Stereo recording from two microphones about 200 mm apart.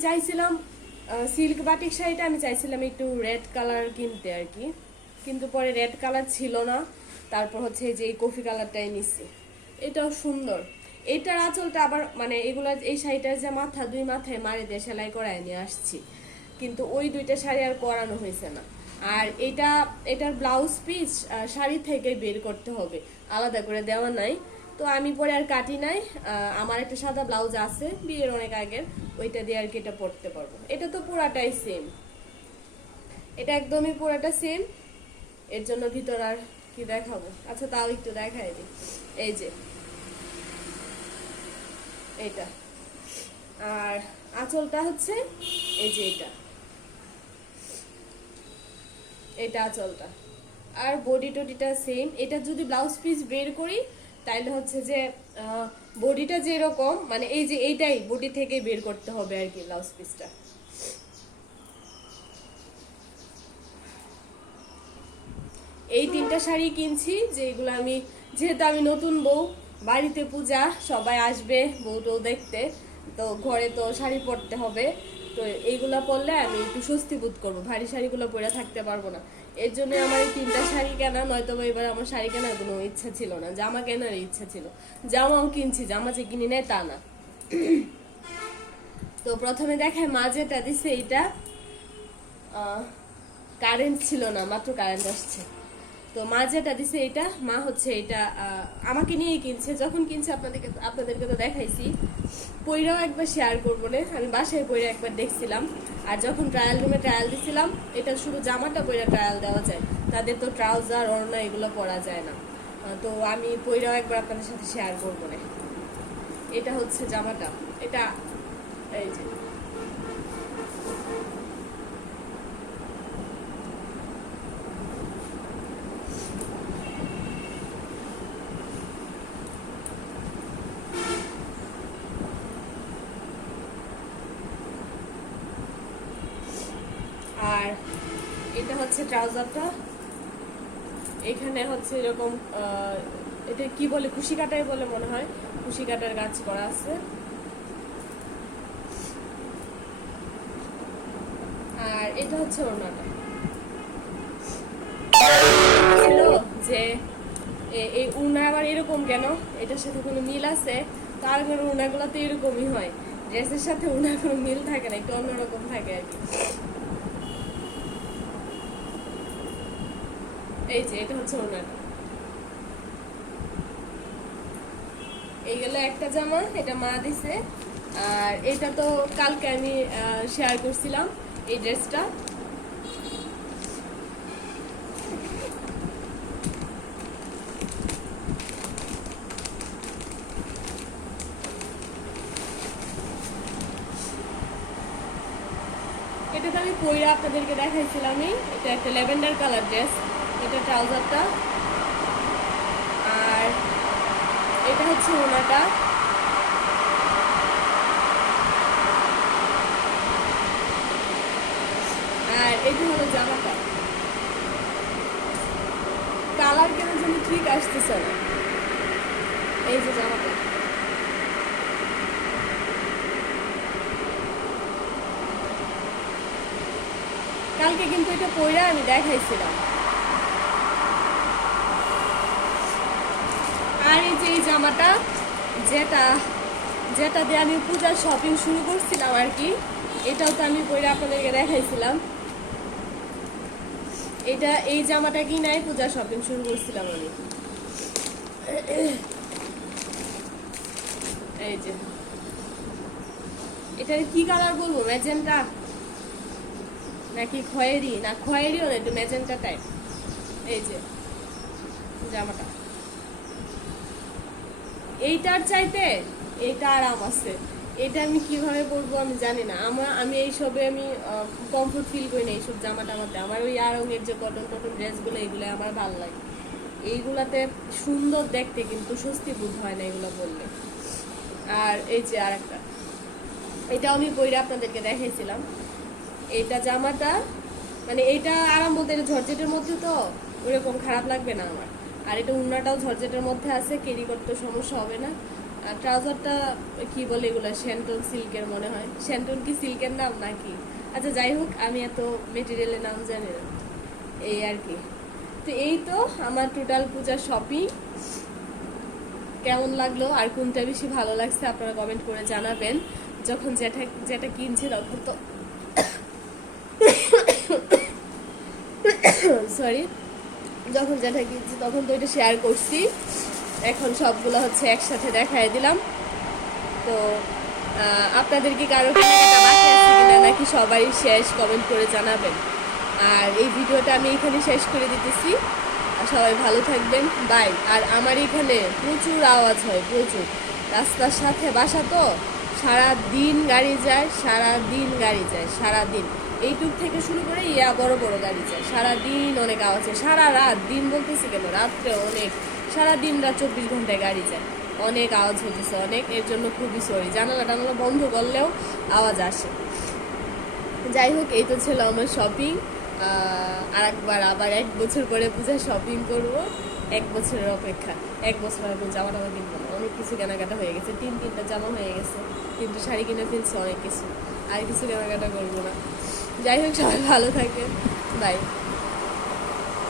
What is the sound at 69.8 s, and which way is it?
A woman's voice, 10° left (ahead or behind).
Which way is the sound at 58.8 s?
45° left (ahead or behind).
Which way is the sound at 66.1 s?
10° left (ahead or behind).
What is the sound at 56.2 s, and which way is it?
A woman's voice, 10° left (ahead or behind).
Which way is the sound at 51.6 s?
10° left (ahead or behind).